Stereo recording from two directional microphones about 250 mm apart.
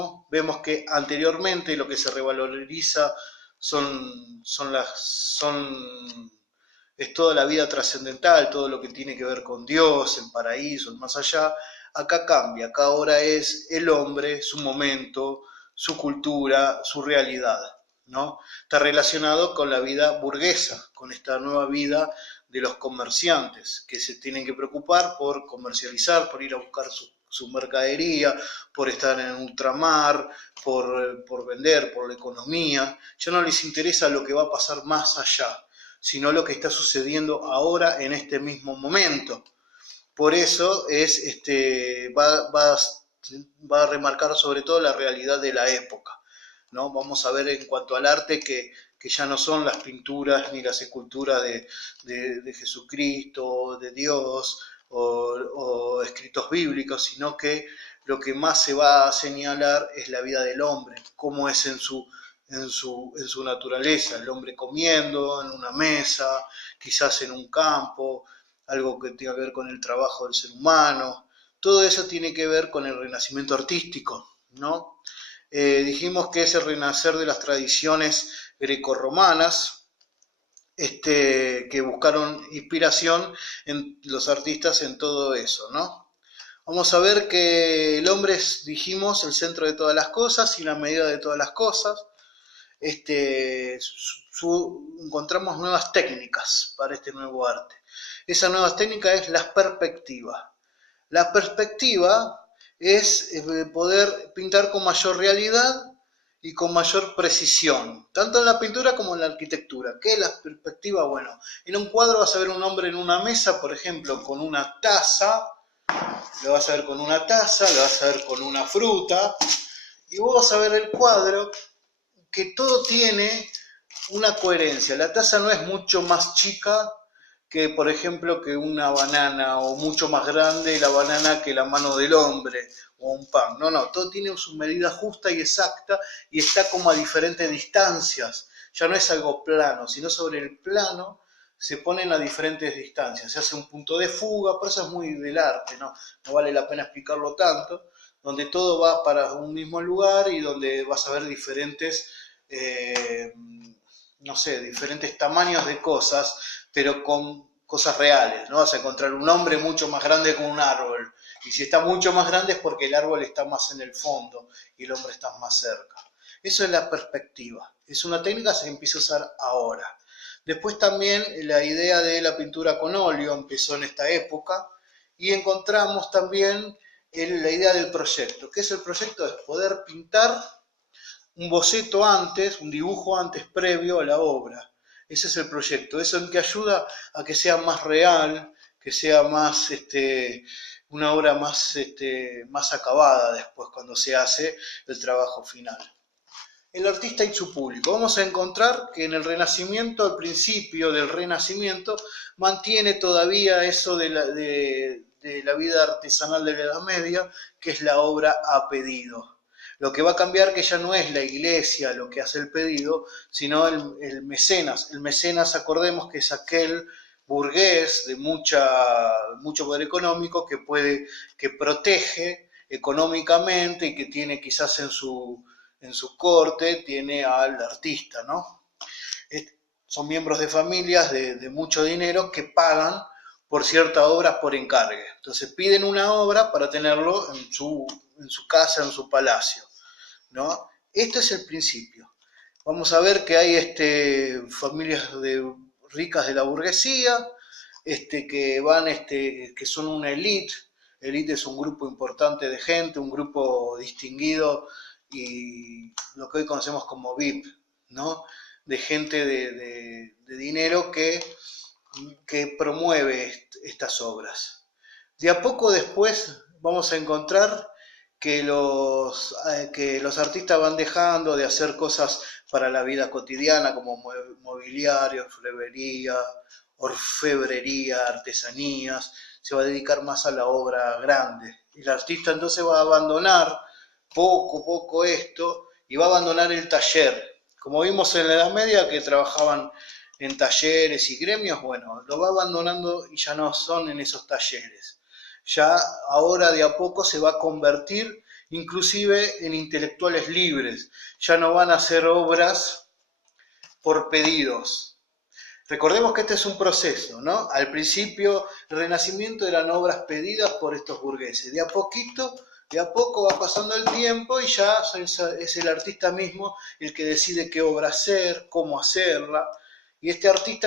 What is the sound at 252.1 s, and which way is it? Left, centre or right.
Speech, centre.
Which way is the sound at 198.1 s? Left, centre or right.
Centre.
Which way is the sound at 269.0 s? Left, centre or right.
Centre.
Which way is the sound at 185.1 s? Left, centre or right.
Centre.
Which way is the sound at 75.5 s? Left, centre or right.
Centre.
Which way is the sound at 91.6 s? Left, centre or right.
Centre.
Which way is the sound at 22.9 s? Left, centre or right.
Centre.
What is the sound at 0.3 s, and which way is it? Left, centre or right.
A man's voice, centre.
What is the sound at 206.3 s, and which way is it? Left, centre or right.
A man's voice, centre.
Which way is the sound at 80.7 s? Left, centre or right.
Centre.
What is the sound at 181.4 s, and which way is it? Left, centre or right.
Speech, centre.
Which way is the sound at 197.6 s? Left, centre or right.
Centre.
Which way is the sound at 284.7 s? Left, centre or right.
Centre.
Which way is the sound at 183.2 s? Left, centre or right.
Centre.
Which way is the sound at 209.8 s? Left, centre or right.
Centre.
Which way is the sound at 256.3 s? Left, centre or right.
Centre.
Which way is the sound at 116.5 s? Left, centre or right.
Centre.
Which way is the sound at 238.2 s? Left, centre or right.
Centre.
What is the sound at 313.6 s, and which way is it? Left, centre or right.
Speech, centre.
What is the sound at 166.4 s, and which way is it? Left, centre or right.
Speech, centre.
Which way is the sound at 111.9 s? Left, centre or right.
Centre.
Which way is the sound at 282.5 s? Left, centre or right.
Centre.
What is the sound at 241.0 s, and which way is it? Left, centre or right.
Speech, centre.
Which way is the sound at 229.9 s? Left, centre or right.
Centre.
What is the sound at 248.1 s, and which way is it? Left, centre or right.
Speech, centre.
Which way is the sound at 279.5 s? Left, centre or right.
Centre.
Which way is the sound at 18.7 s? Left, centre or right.
Centre.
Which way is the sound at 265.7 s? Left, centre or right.
Centre.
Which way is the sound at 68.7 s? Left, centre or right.
Centre.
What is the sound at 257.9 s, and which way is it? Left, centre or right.
Speech, centre.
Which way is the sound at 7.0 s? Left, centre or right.
Centre.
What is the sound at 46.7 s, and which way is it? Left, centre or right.
Speech, centre.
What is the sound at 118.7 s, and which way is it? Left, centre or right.
Speech, centre.